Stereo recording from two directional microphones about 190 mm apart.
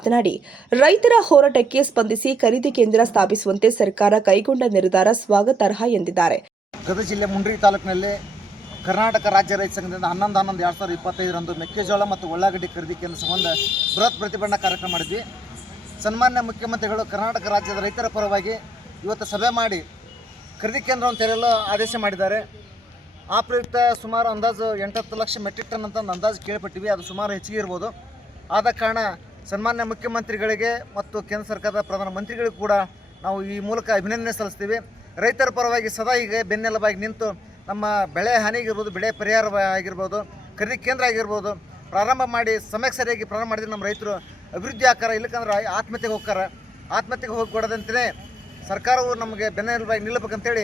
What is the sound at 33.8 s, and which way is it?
A man's voice, 5° right (ahead or behind).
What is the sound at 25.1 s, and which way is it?
Speech, 30° right (ahead or behind).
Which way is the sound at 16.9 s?
20° right (ahead or behind).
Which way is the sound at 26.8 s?
5° right (ahead or behind).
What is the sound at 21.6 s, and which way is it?
Speech, 10° right (ahead or behind).